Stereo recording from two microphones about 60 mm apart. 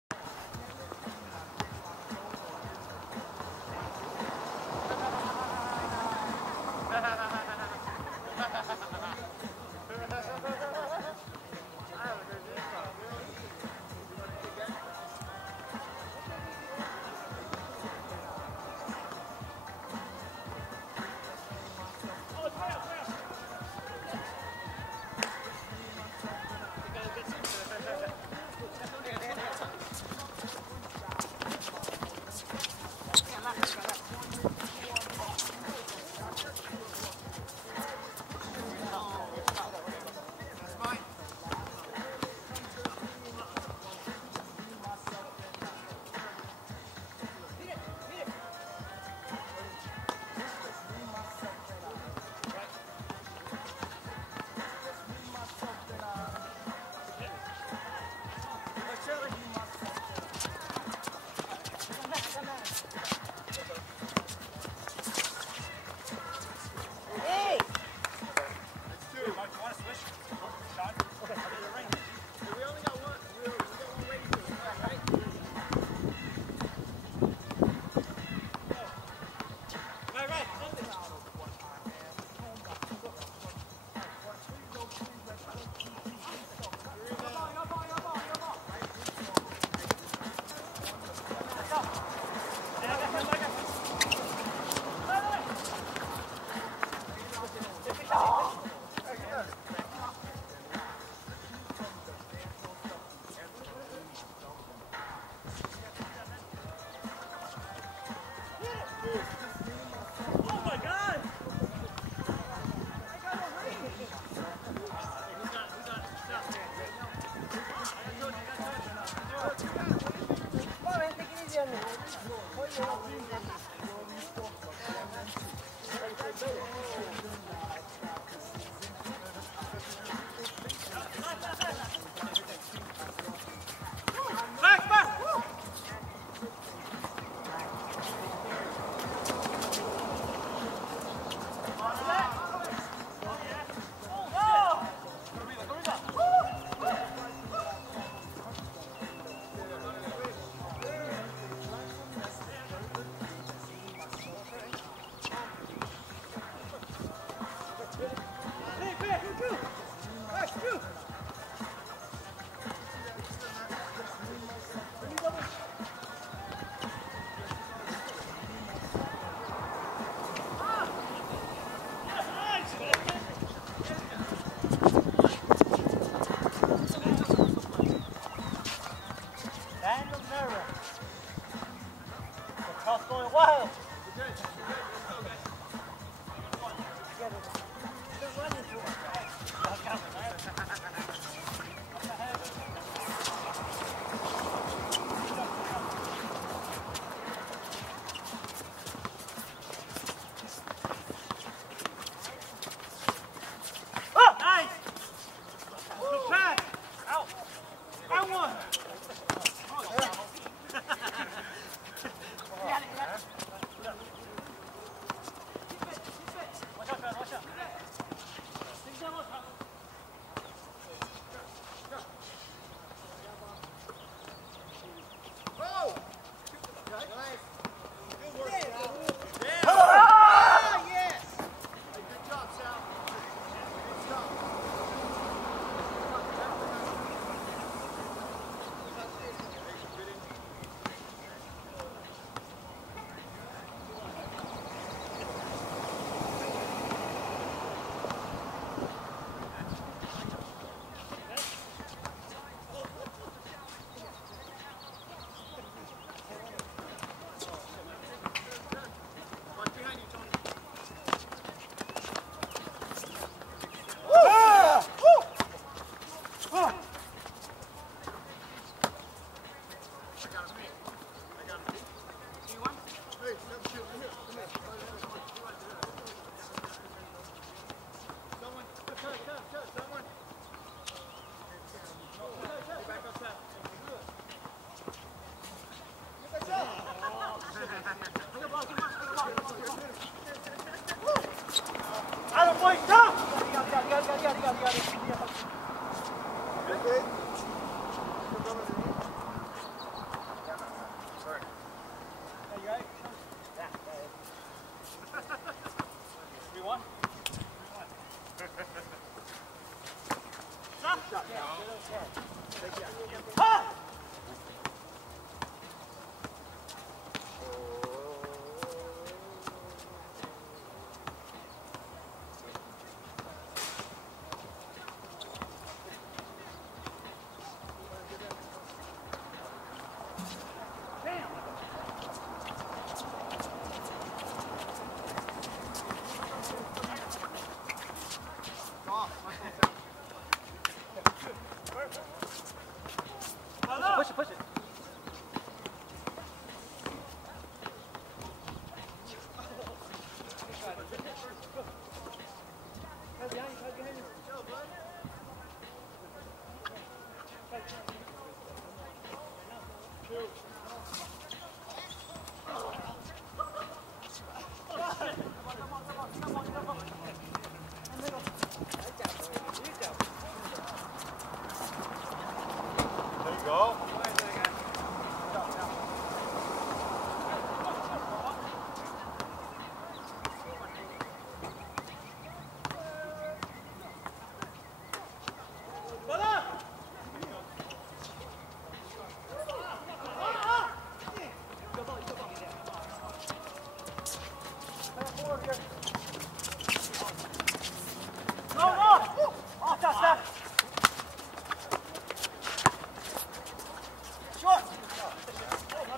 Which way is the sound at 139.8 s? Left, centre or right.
Left.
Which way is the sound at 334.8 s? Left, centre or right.
Left.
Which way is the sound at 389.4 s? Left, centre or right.
Centre.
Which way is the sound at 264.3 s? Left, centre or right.
Centre.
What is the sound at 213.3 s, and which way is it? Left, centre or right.
Basketball bounce, centre.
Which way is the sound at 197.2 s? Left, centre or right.
Centre.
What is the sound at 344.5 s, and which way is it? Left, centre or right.
Basketball bounce, centre.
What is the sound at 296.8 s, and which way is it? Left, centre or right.
Vehicle, left.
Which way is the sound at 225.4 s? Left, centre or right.
Centre.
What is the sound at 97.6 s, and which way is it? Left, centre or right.
Dog, centre.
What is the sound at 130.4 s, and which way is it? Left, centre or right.
Music, centre.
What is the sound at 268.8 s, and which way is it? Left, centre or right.
Chop, right.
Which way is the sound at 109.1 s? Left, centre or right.
Right.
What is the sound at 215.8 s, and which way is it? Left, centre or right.
Run, centre.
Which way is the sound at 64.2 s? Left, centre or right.
Centre.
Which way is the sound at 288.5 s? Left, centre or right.
Centre.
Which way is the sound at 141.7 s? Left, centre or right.
Centre.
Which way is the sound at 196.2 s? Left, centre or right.
Left.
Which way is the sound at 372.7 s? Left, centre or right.
Left.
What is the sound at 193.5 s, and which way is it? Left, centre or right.
Walk, left.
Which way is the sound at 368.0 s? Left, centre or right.
Centre.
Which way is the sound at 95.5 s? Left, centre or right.
Centre.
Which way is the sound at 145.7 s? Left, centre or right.
Centre.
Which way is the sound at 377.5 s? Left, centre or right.
Left.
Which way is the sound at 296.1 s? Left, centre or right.
Left.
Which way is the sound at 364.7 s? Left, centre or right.
Centre.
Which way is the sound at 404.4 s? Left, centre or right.
Right.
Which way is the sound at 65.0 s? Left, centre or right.
Centre.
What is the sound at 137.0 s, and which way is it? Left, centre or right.
Clip-clop, right.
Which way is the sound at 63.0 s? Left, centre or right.
Centre.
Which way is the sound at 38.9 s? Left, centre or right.
Centre.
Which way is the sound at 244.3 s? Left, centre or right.
Left.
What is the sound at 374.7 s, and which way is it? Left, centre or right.
Chop, left.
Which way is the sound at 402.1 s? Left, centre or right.
Centre.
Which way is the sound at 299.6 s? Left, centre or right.
Left.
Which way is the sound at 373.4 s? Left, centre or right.
Centre.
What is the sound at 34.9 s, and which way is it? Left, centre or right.
Basketball bounce, centre.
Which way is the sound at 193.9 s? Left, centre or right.
Left.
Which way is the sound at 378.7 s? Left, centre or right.
Centre.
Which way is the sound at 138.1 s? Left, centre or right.
Left.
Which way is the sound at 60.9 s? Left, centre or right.
Centre.